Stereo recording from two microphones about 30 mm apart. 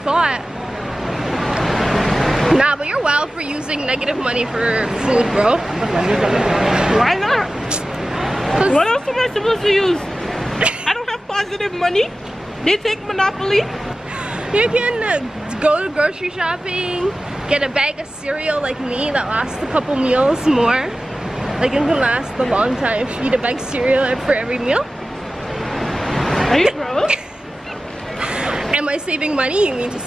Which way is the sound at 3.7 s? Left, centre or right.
Right.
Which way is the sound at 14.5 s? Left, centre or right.
Right.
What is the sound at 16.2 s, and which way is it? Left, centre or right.
A woman's voice, right.